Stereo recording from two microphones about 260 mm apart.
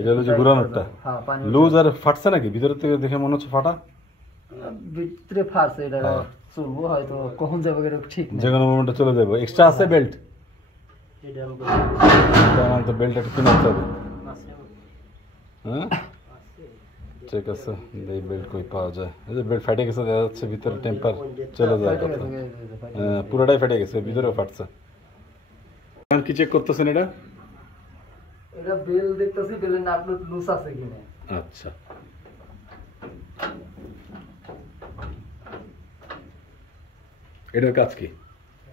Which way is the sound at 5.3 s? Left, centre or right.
Centre.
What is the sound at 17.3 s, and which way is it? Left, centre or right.
Speech, centre.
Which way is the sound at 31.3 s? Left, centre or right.
Left.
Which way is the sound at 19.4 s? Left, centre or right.
Centre.